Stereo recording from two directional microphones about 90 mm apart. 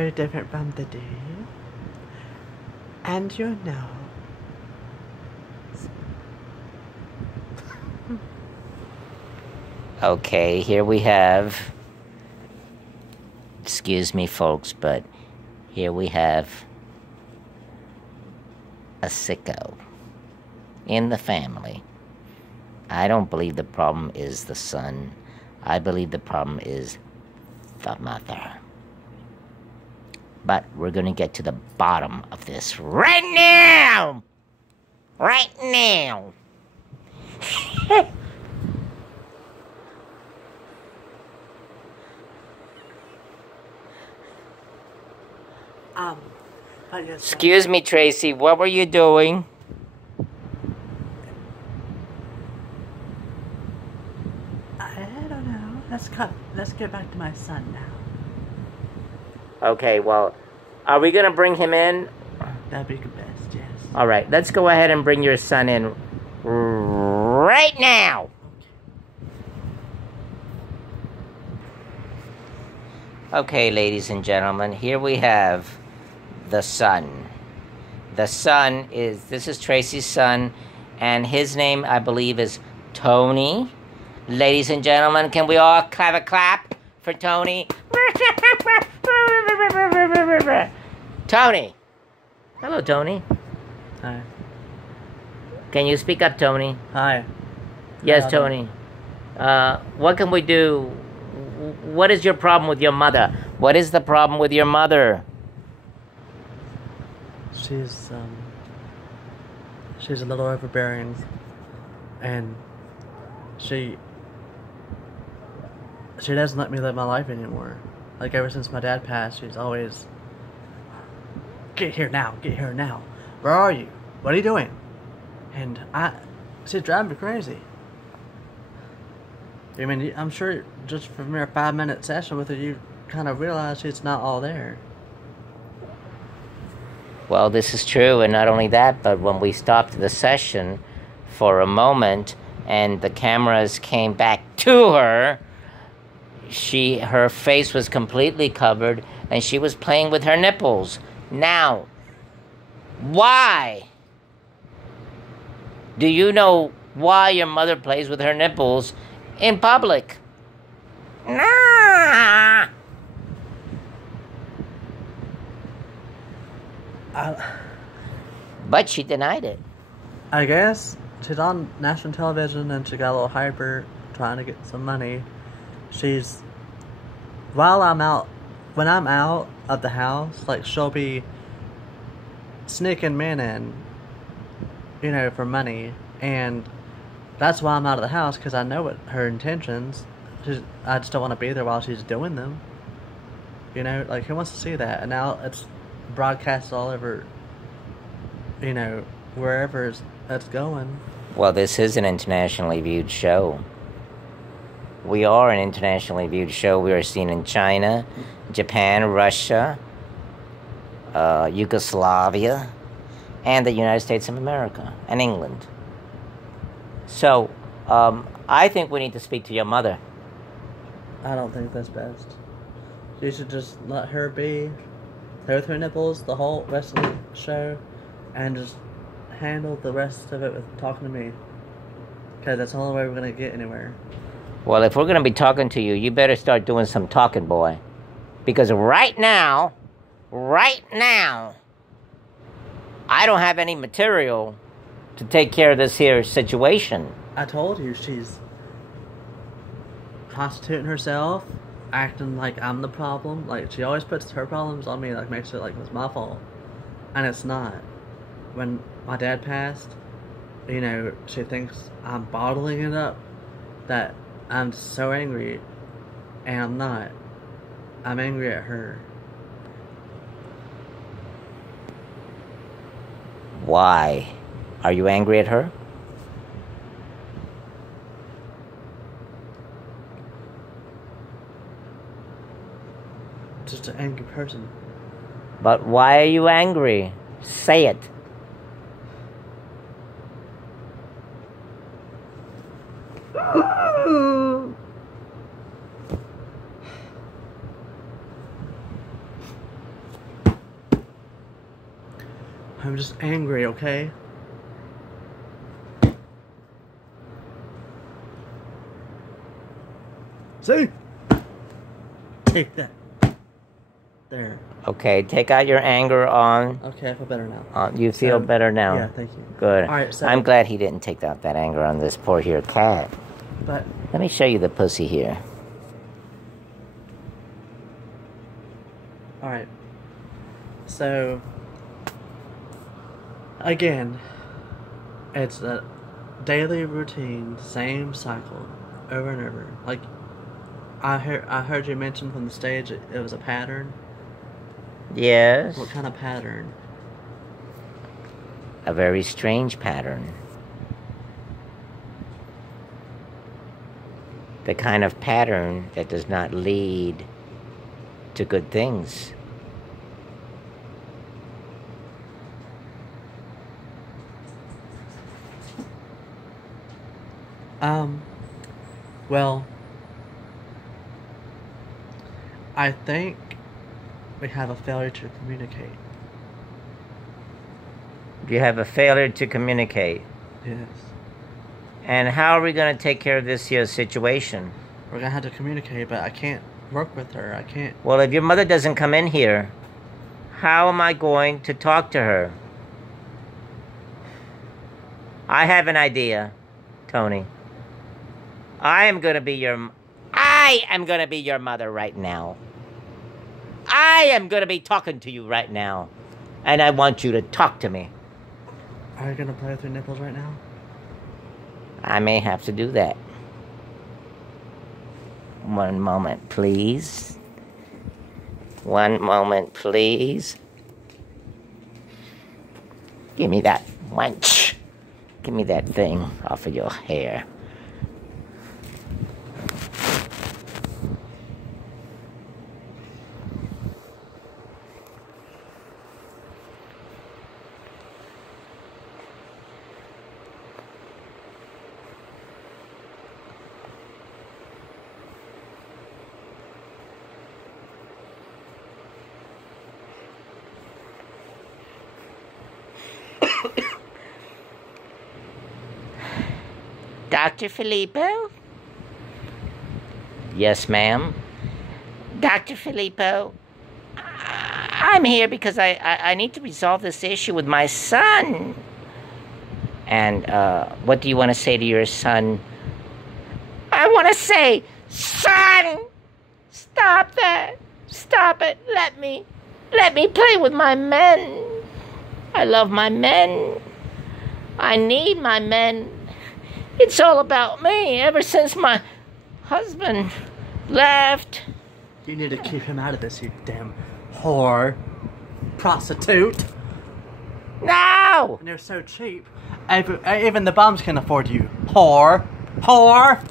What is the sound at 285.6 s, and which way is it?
Speech, 20° left (ahead or behind).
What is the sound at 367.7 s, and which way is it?
Speech, 5° left (ahead or behind).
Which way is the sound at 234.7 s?
Centre (ahead or behind).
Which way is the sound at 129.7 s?
5° left (ahead or behind).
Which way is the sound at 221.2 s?
30° left (ahead or behind).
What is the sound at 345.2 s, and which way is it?
Speech, 10° right (ahead or behind).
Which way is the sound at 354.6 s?
15° right (ahead or behind).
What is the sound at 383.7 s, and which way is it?
Speech, 5° right (ahead or behind).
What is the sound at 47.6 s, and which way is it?
Speech, centre (ahead or behind).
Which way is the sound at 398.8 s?
5° right (ahead or behind).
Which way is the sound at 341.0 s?
Centre (ahead or behind).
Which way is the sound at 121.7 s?
15° left (ahead or behind).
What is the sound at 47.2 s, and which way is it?
Speech, 15° right (ahead or behind).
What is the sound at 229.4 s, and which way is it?
Speech, 15° left (ahead or behind).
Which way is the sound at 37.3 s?
5° right (ahead or behind).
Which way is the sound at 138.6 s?
30° left (ahead or behind).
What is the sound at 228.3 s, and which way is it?
Speech, 30° left (ahead or behind).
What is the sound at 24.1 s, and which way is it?
Speech, centre (ahead or behind).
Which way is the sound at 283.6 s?
15° left (ahead or behind).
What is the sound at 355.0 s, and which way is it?
Speech, 5° left (ahead or behind).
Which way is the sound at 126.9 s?
Centre (ahead or behind).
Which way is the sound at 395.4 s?
5° right (ahead or behind).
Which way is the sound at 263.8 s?
15° left (ahead or behind).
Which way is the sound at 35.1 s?
15° right (ahead or behind).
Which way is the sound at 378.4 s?
15° right (ahead or behind).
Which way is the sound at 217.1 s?
10° left (ahead or behind).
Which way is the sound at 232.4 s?
20° left (ahead or behind).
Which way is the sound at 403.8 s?
15° right (ahead or behind).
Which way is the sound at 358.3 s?
5° right (ahead or behind).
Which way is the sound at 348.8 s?
Centre (ahead or behind).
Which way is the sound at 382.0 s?
5° right (ahead or behind).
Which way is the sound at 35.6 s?
5° left (ahead or behind).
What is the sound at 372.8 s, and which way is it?
Speech, 5° left (ahead or behind).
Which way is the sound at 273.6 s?
Centre (ahead or behind).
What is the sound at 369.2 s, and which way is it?
Speech, 15° left (ahead or behind).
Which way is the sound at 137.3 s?
Centre (ahead or behind).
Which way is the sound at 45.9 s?
20° left (ahead or behind).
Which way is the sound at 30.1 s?
5° left (ahead or behind).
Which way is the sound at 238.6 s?
20° left (ahead or behind).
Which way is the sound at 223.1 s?
35° left (ahead or behind).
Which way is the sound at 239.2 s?
5° left (ahead or behind).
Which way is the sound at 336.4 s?
5° left (ahead or behind).